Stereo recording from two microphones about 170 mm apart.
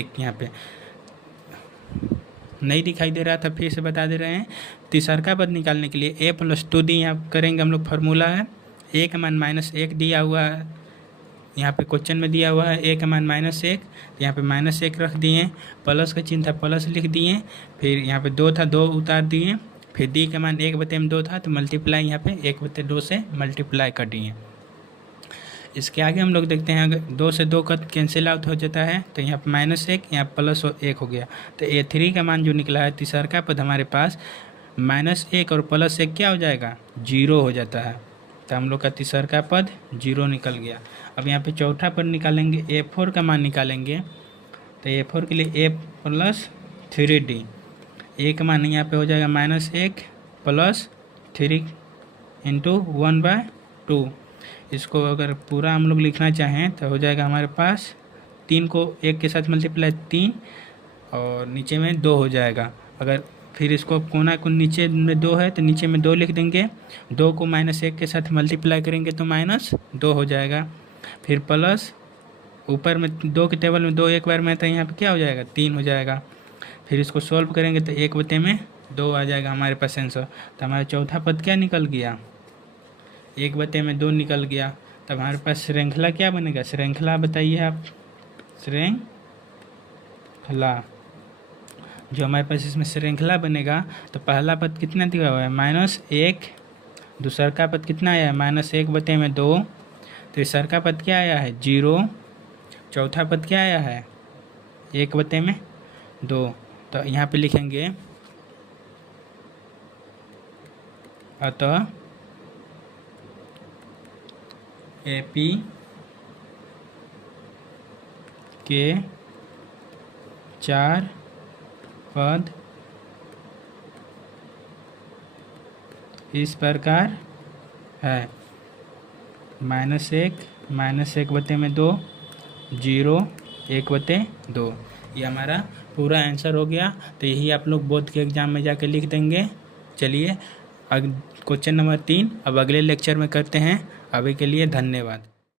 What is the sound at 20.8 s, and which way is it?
Speech, 65° right (ahead or behind).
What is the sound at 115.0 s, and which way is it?
Speech, 90° right.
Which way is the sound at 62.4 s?
80° right.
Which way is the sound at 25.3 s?
55° right (ahead or behind).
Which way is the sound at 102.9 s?
75° right (ahead or behind).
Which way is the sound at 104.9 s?
55° right (ahead or behind).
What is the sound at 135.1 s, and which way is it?
A man's voice, 70° right (ahead or behind).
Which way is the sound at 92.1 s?
45° right (ahead or behind).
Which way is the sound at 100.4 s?
65° right (ahead or behind).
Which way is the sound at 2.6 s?
60° right (ahead or behind).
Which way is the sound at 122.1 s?
50° right (ahead or behind).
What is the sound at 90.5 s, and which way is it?
Speech, 50° right (ahead or behind).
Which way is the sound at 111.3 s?
50° right (ahead or behind).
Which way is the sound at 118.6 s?
55° right (ahead or behind).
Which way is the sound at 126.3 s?
50° right (ahead or behind).